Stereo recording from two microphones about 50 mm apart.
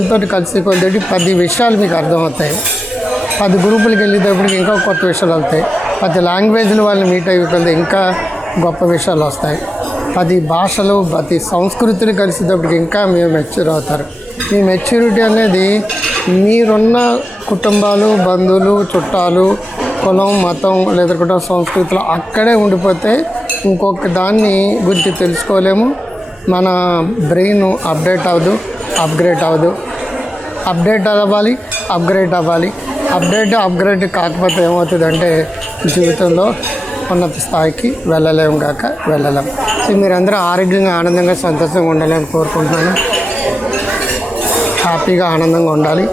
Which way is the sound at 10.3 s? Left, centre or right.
Left.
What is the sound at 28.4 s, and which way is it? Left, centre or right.
Speech, centre.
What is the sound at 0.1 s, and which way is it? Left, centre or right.
Speech, left.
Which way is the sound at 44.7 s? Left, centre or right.
Left.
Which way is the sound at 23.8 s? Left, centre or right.
Left.